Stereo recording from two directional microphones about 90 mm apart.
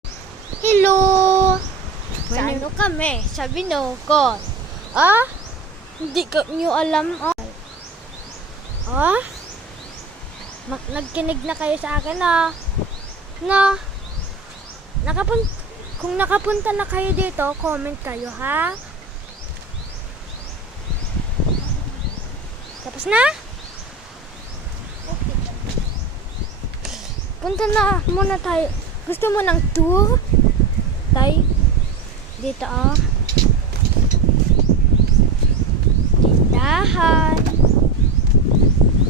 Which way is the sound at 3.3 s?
Centre (ahead or behind).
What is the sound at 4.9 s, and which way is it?
Speech, 20° right (ahead or behind).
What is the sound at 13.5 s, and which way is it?
Speech, 10° right (ahead or behind).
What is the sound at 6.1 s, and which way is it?
A woman's voice, centre (ahead or behind).